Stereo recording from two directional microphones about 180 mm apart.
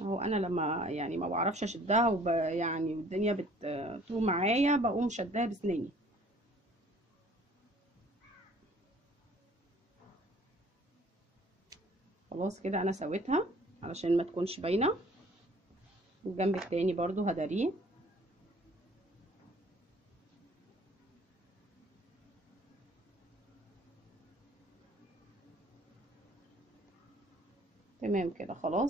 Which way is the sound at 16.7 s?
40° right (ahead or behind).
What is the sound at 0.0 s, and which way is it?
Speech, 40° right (ahead or behind).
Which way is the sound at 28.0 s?
45° right (ahead or behind).